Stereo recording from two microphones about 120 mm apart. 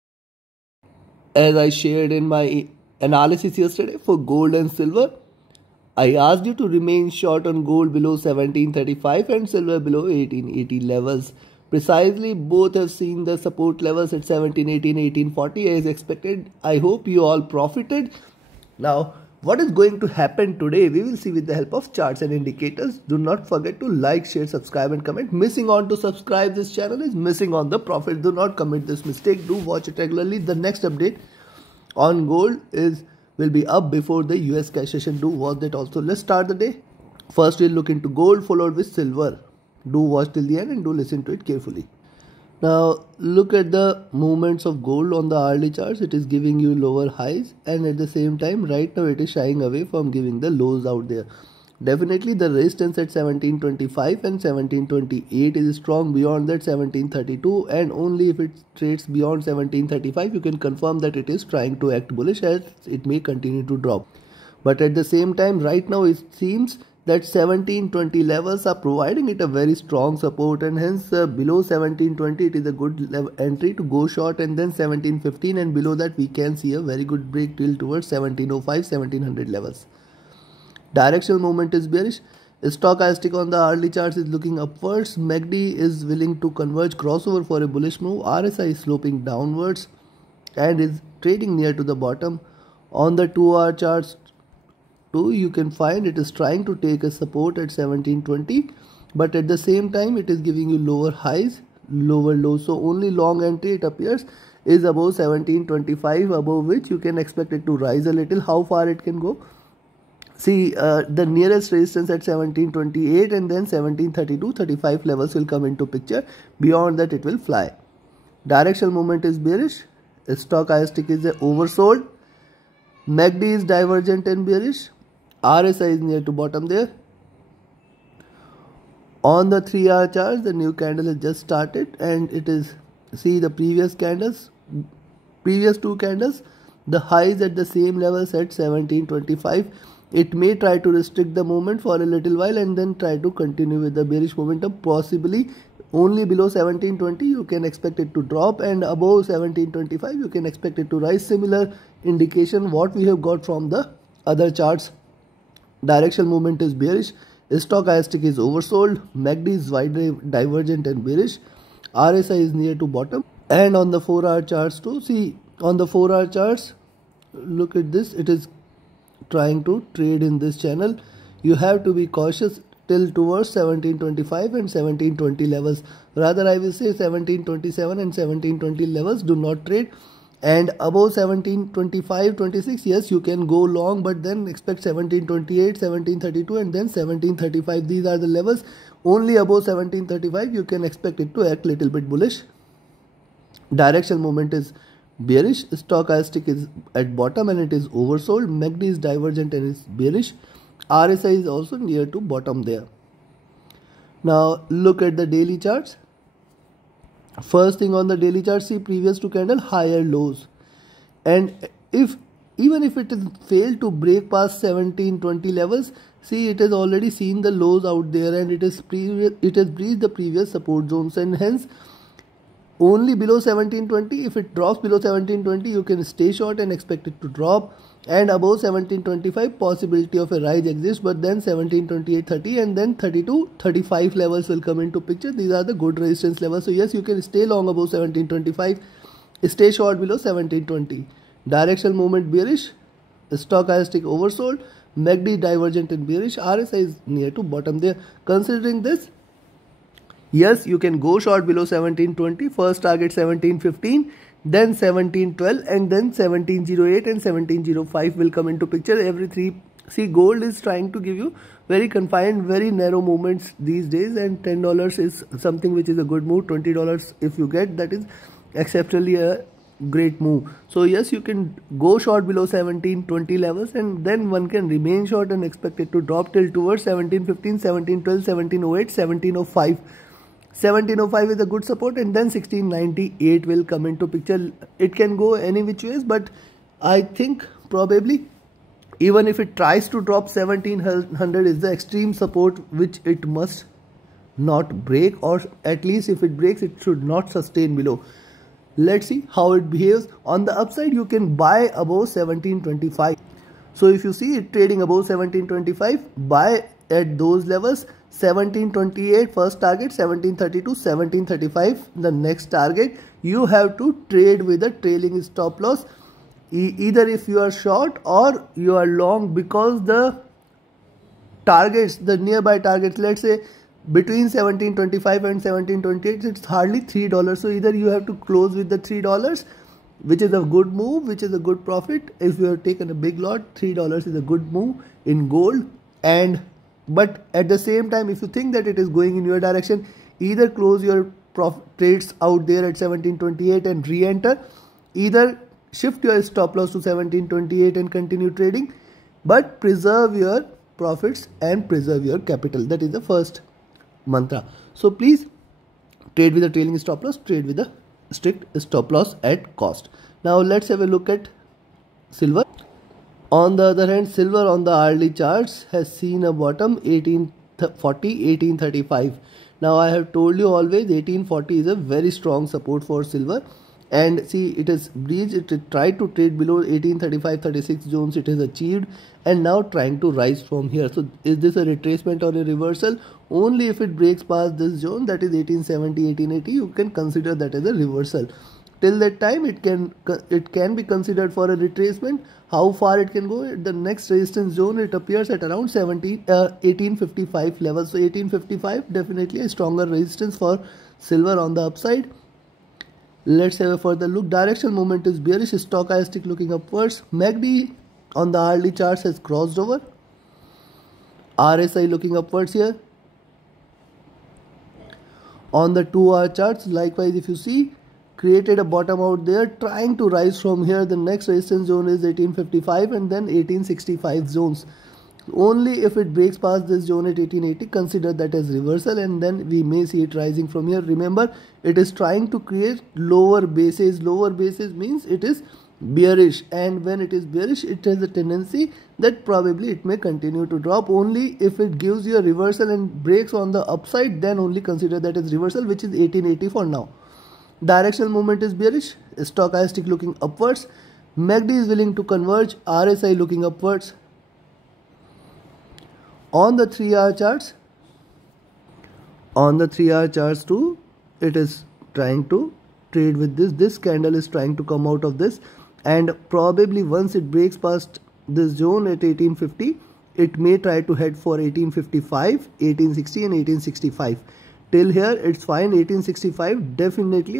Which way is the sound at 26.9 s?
30° right (ahead or behind).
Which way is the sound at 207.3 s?
40° right (ahead or behind).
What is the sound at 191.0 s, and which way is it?
Speech, 35° right (ahead or behind).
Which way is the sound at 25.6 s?
55° right (ahead or behind).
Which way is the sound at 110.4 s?
25° right (ahead or behind).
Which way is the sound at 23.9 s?
25° right (ahead or behind).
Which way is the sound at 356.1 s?
45° right (ahead or behind).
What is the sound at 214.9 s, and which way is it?
Speech, 45° right (ahead or behind).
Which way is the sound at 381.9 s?
50° right (ahead or behind).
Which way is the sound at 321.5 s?
25° right (ahead or behind).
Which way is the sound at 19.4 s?
35° right (ahead or behind).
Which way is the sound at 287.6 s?
35° right (ahead or behind).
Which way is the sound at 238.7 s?
35° right (ahead or behind).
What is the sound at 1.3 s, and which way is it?
Speech, 45° right (ahead or behind).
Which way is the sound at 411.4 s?
45° right (ahead or behind).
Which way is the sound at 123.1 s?
30° right (ahead or behind).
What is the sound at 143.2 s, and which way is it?
Speech, 35° right (ahead or behind).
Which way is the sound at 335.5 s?
35° right (ahead or behind).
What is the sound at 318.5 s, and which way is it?
Speech, 15° right (ahead or behind).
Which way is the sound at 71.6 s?
25° right (ahead or behind).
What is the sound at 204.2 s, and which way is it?
Speech, 35° right (ahead or behind).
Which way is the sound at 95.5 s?
40° right (ahead or behind).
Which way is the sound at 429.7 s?
40° right (ahead or behind).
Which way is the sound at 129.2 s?
30° right (ahead or behind).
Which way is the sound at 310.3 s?
30° right (ahead or behind).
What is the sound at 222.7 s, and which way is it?
Speech, 35° right (ahead or behind).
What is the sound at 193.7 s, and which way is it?
Speech, 35° right (ahead or behind).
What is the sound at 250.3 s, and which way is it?
Speech, 15° right (ahead or behind).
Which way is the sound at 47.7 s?
40° right (ahead or behind).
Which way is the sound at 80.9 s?
35° right (ahead or behind).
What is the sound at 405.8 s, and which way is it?
Speech, 40° right (ahead or behind).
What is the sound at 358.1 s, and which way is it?
Speech, 60° right (ahead or behind).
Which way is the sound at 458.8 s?
20° right (ahead or behind).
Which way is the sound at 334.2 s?
15° right (ahead or behind).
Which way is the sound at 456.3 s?
35° right (ahead or behind).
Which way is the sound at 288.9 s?
20° right (ahead or behind).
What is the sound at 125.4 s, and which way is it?
Speech, 45° right (ahead or behind).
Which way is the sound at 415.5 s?
40° right (ahead or behind).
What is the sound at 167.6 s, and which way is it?
Speech, 40° right (ahead or behind).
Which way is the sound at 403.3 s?
40° right (ahead or behind).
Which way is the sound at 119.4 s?
25° right (ahead or behind).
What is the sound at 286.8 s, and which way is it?
Speech, 70° right (ahead or behind).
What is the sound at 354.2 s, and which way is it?
Speech, 45° right (ahead or behind).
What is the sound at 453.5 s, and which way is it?
A man's voice, 35° right (ahead or behind).